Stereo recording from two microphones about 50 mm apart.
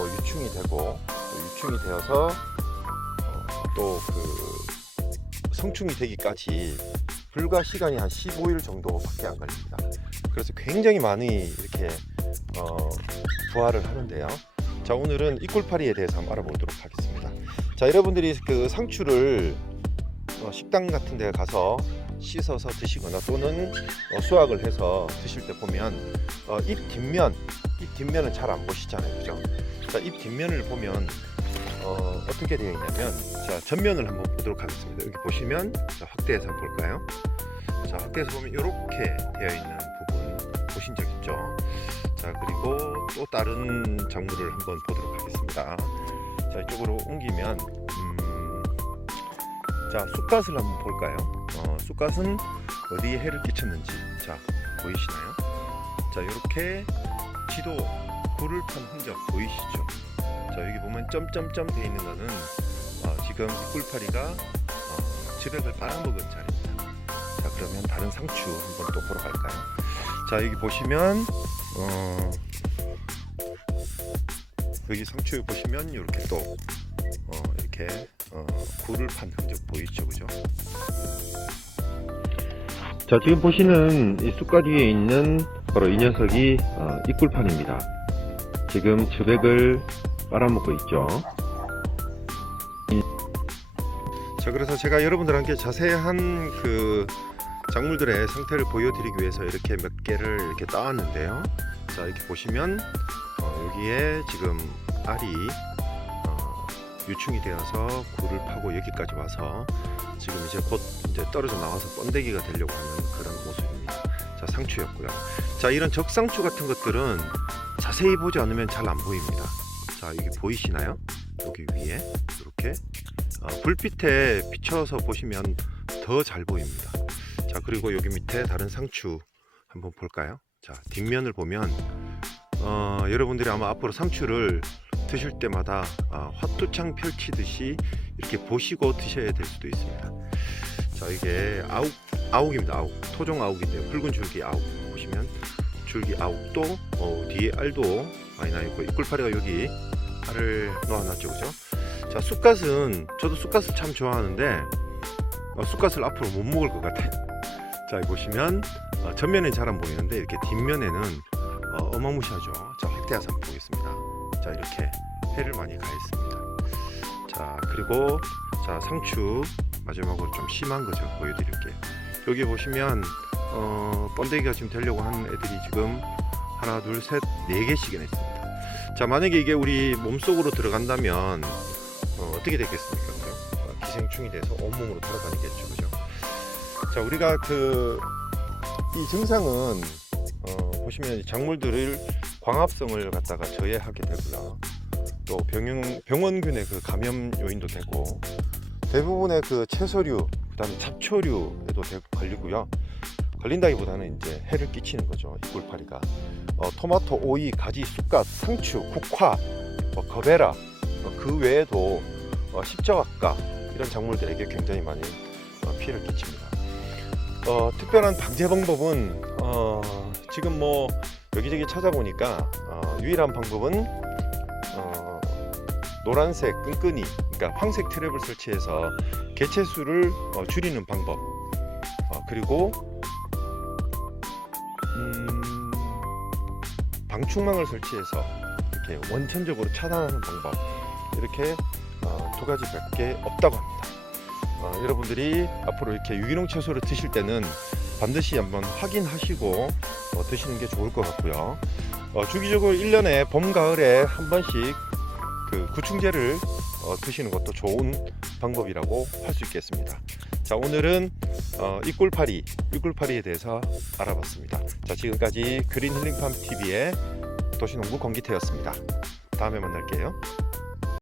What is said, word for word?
유충이 되고 유충이 되어서 또 그 성충이 되기까지 불과 시간이 한 십오 일 정도밖에 안 걸립니다. 그래서 굉장히 많이 이렇게 어, 부화를 하는데요. 자, 오늘은 이꼴파리에 대해서 한번 알아보도록 하겠습니다. 자, 여러분들이 그 상추를 어, 식당 같은 데 가서 씻어서 드시거나 또는 어, 수확을 해서 드실 때 보면 어, 잎 뒷면, 잎 뒷면은 잘 안 보시잖아요, 그죠? 자, 잎 뒷면을 보면 어, 어떻게 되어 있냐면, 자, 전면을 한번 보도록 하겠습니다. 여기 보시면, 자, 확대해서 한번 볼까요? 자, 확대해서 보면 이렇게 되어 있는 부분 보신 적 있죠? 자, 그리고 또 다른 작물을 한번 보도록 하겠습니다. 자, 이쪽으로 옮기면 음, 자, 쑥갓을 한번 볼까요? 어, 쑥갓은 어디에 해를 끼쳤는지, 자, 보이시나요? 자, 이렇게 지도 굴을 판 흔적 보이시죠? 자, 여기 보면 점점점 되어 있는 거는 어, 지금 이꿀파리가 어, 즙액을 빨아먹은 자리입니다. 자, 그러면 다른 상추 한번 또 보러 갈까요? 자, 여기 보시면 어, 여기 상추 보시면 이렇게 또 어, 이렇게 어, 굴을 판 흔적 보이죠, 그죠? 자, 지금 보시는 이 쑥갓 위에 있는 바로 이 녀석이 어, 이꿀판입니다. 지금 즙액을 빨아먹고 있죠. 자, 그래서 제가 여러분들한테 자세한 그 작물들의 상태를 보여드리기 위해서 이렇게 몇 개를 이렇게 따왔는데요. 자, 이렇게 보시면 어, 여기에 지금 알이 어, 유충이 되어서 굴을 파고 여기까지 와서 지금 이제 곧 이제 떨어져 나와서 번데기가 되려고 하는 그런 모습입니다. 자, 상추였고요. 자, 이런 적상추 같은 것들은 자세히 보지 않으면 잘 안 보입니다. 자, 이게 보이시나요? 여기 위에 이렇게 어, 불빛에 비춰서 보시면 더 잘 보입니다. 자, 그리고 여기 밑에 다른 상추 한번 볼까요? 자, 뒷면을 보면 어, 여러분들이 아마 앞으로 상추를 드실 때마다 어, 화투창 펼치듯이 이렇게 보시고 드셔야 될 수도 있습니다. 자, 이게 아욱, 아욱입니다. 아욱, 토종 아욱인데요. 붉은 줄기 아욱 보시면 줄기 아욱도 어, 뒤에 알도 많이 나있고 이꿀파리가 여기 알을 놓아놨죠, 그죠? 자, 쑥갓은 저도 쑥갓을 참 좋아하는데 어, 쑥갓을 앞으로 못 먹을 것 같아요. 자, 여기 보시면 어, 전면에는 잘 안 보이는데 이렇게 뒷면에는 어, 어마무시하죠. 자, 확대해서 한번 보겠습니다. 자, 이렇게 해를 많이 가했습니다. 자, 그리고 자, 상추 마지막으로 좀 심한 거 제가 보여드릴게요. 여기 보시면 어, 번데기가 지금 되려고 하는 애들이 지금 하나, 둘, 셋, 네 개씩이나 있습니다. 자, 만약에 이게 우리 몸속으로 들어간다면 어, 어떻게 되겠습니까? 그죠? 어, 기생충이 돼서 온몸으로 돌아다니겠죠, 그죠? 자, 우리가 그 이 증상은 어, 보시면 작물들을 광합성을 갖다가 저해하게 되고요. 또 병용, 병원균의 그 감염 요인도 되고 대부분의 그 채소류, 그다음에 잡초류에도 되, 걸리고요. 걸린다기보다는 이제 해를 끼치는 거죠, 이꿀파리가. 어, 토마토, 오이, 가지, 쑥갓, 상추, 국화, 뭐, 거베라, 어, 그 외에도 어, 십자각과 이런 작물들에게 굉장히 많은 어, 피해를 끼칩니다. 어, 특별한 방제 방법은 어, 지금 뭐 여기저기 찾아보니까 어, 유일한 방법은 어, 노란색 끈끈이, 그러니까 황색 트랩을 설치해서 개체수를 어, 줄이는 방법, 어, 그리고 음, 방충망을 설치해서 이렇게 원천적으로 차단하는 방법, 이렇게 어, 두 가지밖에 없다고 합니다. 어, 여러분들이 앞으로 이렇게 유기농 채소를 드실 때는 반드시 한번 확인하시고 어, 드시는 게 좋을 것 같고요. 어, 주기적으로 일 년에 봄, 가을에 한 번씩 그 구충제를 어, 드시는 것도 좋은 방법이라고 할 수 있겠습니다. 자, 오늘은 어, 이꿀파리, 이꿀파리에 대해서 알아봤습니다. 자, 지금까지 그린힐링팜 티비의 도시농부 권기태였습니다. 다음에 만날게요.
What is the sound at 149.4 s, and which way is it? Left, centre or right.
Speech, left.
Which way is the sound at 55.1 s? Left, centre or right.
Centre.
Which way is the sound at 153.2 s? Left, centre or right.
Left.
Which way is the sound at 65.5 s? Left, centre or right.
Centre.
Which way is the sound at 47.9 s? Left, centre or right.
Centre.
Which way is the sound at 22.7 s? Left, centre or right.
Centre.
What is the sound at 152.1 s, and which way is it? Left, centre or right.
Speech, centre.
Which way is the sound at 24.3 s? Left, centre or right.
Right.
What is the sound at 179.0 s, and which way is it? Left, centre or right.
Speech, left.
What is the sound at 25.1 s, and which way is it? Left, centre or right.
Speech, centre.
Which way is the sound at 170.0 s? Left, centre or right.
Centre.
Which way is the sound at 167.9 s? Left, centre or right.
Left.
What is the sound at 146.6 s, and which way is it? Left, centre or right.
Speech, centre.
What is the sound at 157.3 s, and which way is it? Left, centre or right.
Music, centre.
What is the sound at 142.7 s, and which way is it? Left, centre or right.
Speech, centre.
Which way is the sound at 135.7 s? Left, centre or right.
Left.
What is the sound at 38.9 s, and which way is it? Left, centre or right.
Speech, left.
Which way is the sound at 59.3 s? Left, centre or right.
Centre.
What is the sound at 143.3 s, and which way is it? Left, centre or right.
Speech, centre.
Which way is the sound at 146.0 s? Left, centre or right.
Centre.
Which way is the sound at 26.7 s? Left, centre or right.
Left.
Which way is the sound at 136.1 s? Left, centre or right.
Centre.